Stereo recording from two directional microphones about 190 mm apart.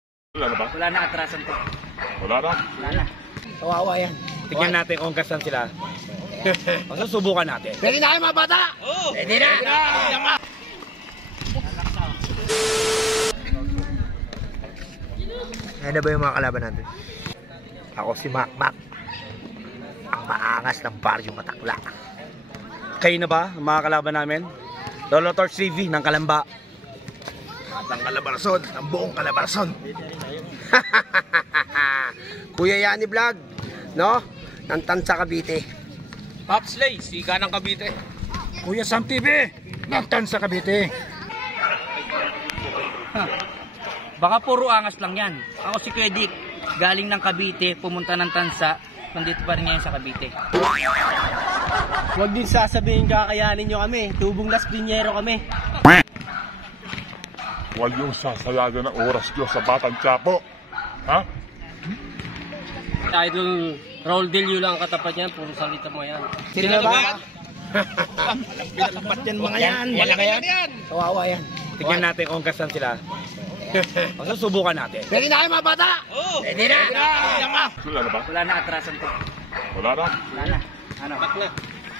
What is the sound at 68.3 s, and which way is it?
Speech, centre (ahead or behind).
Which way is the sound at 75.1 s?
25° left (ahead or behind).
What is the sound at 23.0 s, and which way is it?
A man's voice, centre (ahead or behind).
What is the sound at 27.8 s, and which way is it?
A man's voice, 5° left (ahead or behind).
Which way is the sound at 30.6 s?
5° left (ahead or behind).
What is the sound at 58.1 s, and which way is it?
Speech, 10° right (ahead or behind).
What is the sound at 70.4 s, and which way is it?
Speech, 45° left (ahead or behind).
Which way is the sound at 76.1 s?
35° left (ahead or behind).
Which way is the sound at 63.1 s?
30° right (ahead or behind).